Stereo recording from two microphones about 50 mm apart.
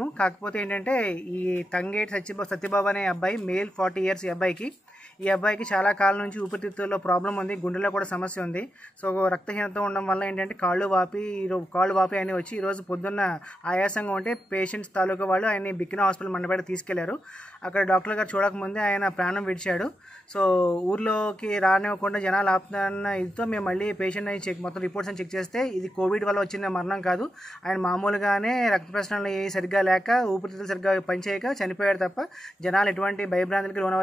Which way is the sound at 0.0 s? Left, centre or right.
Left.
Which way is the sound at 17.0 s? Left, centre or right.
Left.